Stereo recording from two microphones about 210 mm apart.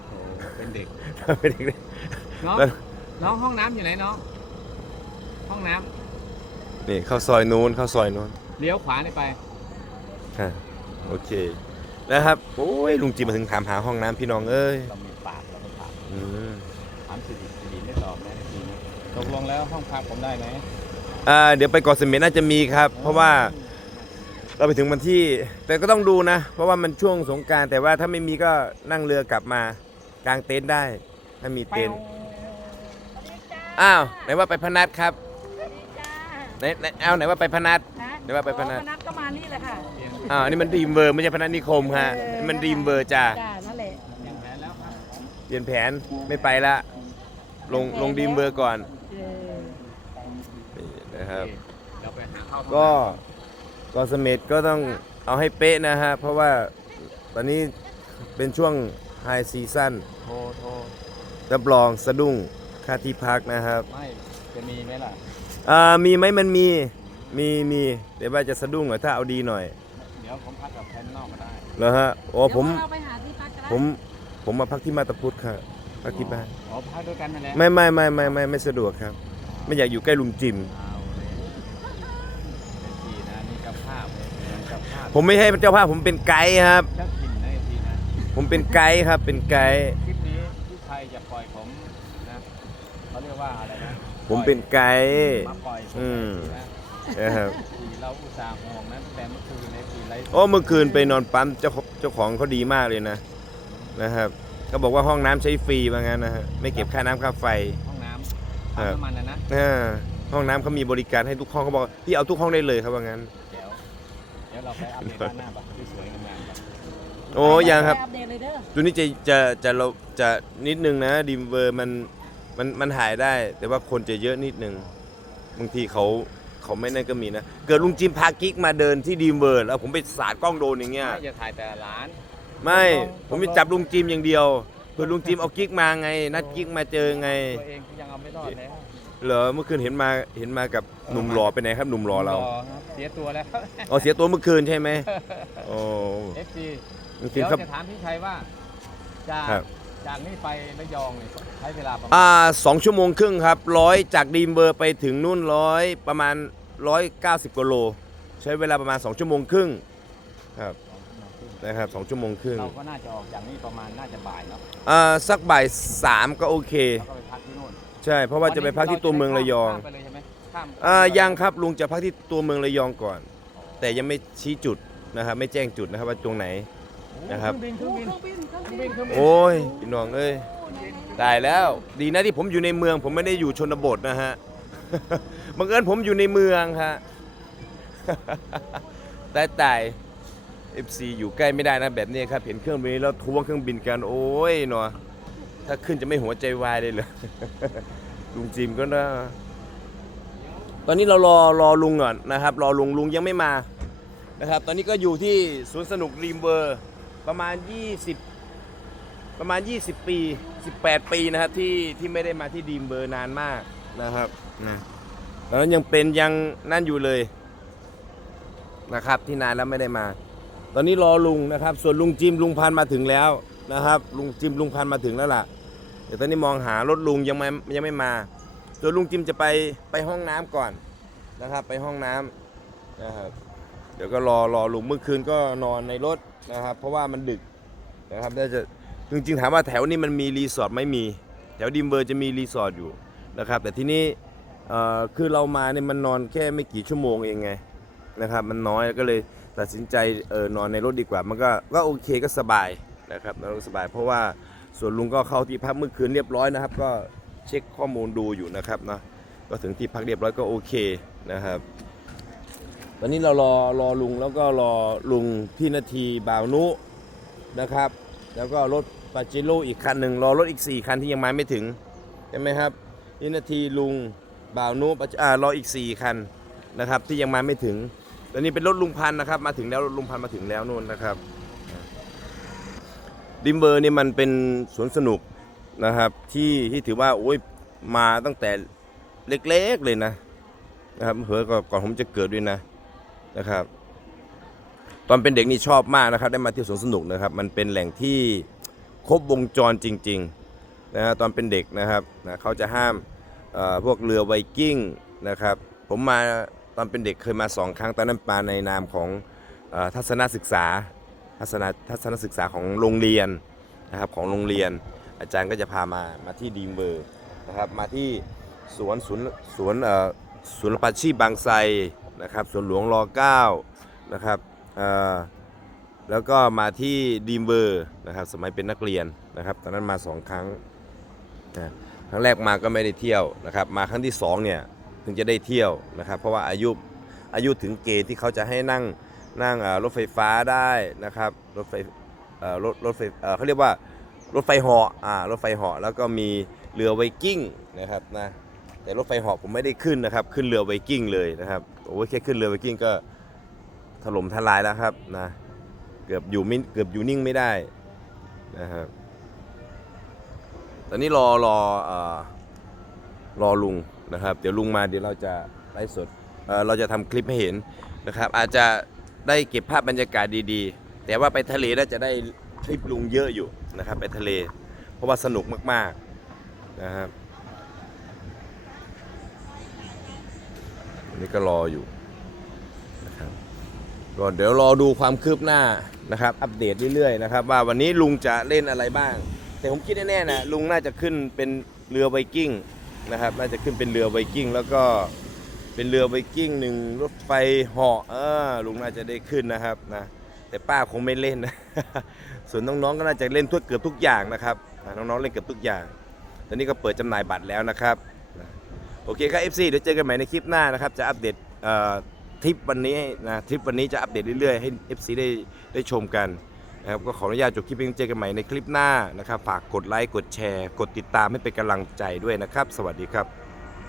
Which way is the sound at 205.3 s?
15° left (ahead or behind).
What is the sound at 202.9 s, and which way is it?
Speech, centre (ahead or behind).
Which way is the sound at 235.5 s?
25° right (ahead or behind).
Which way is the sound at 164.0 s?
5° left (ahead or behind).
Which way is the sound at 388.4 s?
15° right (ahead or behind).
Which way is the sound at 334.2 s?
10° right (ahead or behind).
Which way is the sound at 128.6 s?
15° right (ahead or behind).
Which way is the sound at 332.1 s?
10° left (ahead or behind).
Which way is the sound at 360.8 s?
Centre (ahead or behind).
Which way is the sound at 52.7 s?
15° left (ahead or behind).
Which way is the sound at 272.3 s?
20° right (ahead or behind).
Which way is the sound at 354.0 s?
10° right (ahead or behind).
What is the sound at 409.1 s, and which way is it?
Speech, centre (ahead or behind).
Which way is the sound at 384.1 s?
15° right (ahead or behind).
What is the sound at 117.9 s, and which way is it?
Speech, 35° right (ahead or behind).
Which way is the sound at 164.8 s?
Centre (ahead or behind).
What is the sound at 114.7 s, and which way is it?
Speech, centre (ahead or behind).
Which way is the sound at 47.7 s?
Centre (ahead or behind).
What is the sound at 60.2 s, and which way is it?
Speech, centre (ahead or behind).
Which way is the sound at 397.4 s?
Centre (ahead or behind).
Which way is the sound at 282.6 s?
Centre (ahead or behind).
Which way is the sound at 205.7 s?
5° left (ahead or behind).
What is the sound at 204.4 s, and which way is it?
A man's voice, 30° left (ahead or behind).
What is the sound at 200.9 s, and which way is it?
Speech, 25° left (ahead or behind).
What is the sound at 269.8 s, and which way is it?
Speech, 15° left (ahead or behind).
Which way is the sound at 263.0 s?
20° left (ahead or behind).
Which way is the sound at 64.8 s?
15° left (ahead or behind).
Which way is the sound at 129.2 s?
Centre (ahead or behind).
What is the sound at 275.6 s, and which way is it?
Speech, centre (ahead or behind).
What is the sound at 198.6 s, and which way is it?
Speech, 5° left (ahead or behind).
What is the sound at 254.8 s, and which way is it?
Speech, 10° left (ahead or behind).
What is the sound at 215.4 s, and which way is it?
A man's voice, 25° left (ahead or behind).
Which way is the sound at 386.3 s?
20° left (ahead or behind).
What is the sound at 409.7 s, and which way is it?
Speech, 15° right (ahead or behind).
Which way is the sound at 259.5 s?
5° left (ahead or behind).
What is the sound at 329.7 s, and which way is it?
Speech, 15° left (ahead or behind).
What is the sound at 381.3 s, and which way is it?
Speech, centre (ahead or behind).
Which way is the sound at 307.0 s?
Centre (ahead or behind).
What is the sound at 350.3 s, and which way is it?
Speech, centre (ahead or behind).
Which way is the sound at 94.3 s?
15° left (ahead or behind).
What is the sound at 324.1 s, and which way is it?
A man's voice, 10° left (ahead or behind).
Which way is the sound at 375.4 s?
10° right (ahead or behind).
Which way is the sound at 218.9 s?
Centre (ahead or behind).